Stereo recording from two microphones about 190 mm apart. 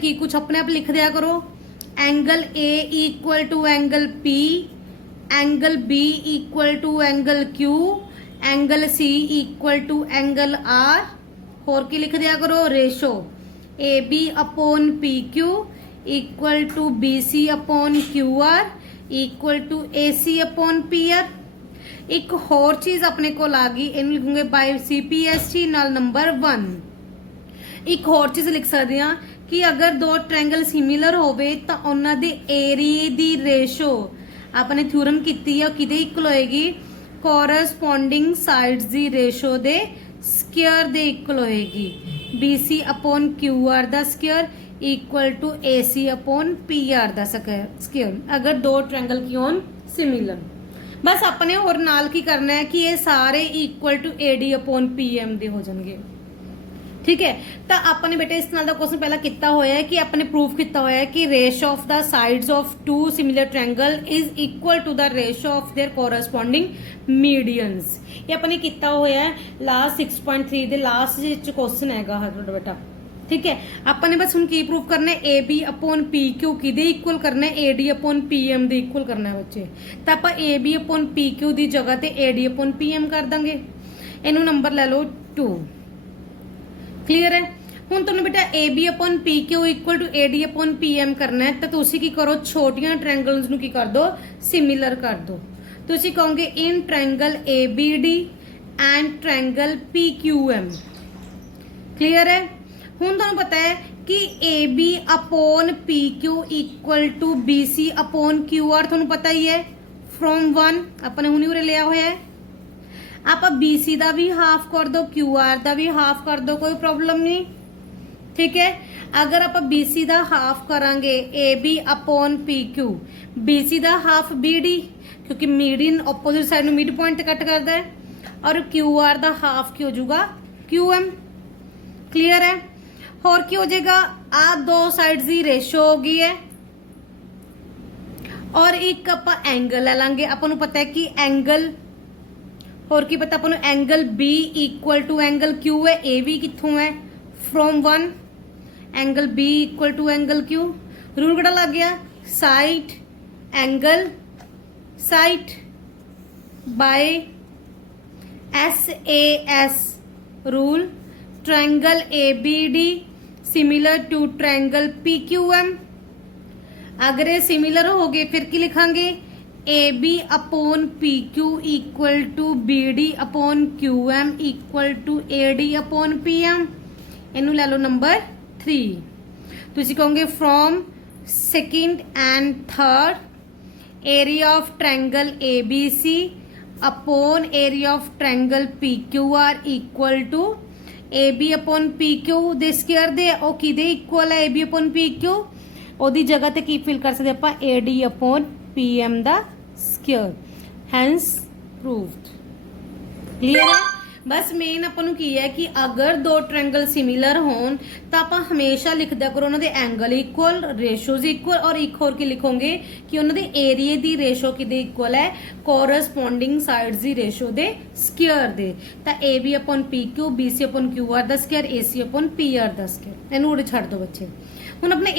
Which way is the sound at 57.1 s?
45° left (ahead or behind).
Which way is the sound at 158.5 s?
45° left (ahead or behind).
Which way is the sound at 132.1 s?
45° left (ahead or behind).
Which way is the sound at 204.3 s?
45° left (ahead or behind).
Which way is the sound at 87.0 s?
45° left (ahead or behind).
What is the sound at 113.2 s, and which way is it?
A woman's voice, 50° left (ahead or behind).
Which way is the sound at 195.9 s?
35° left (ahead or behind).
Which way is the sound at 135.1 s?
50° left (ahead or behind).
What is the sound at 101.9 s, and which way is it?
A woman's voice, 45° left (ahead or behind).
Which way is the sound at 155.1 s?
45° left (ahead or behind).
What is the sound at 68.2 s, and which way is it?
A woman's voice, 35° left (ahead or behind).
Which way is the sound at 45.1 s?
50° left (ahead or behind).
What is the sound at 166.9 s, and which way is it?
A woman's voice, 45° left (ahead or behind).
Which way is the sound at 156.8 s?
45° left (ahead or behind).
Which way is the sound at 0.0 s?
50° left (ahead or behind).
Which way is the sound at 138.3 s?
50° left (ahead or behind).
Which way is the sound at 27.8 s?
45° left (ahead or behind).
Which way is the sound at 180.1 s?
50° left (ahead or behind).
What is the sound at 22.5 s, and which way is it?
A woman's voice, 50° left (ahead or behind).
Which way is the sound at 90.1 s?
45° left (ahead or behind).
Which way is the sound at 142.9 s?
45° left (ahead or behind).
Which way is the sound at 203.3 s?
35° left (ahead or behind).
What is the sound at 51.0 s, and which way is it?
A woman's voice, 35° left (ahead or behind).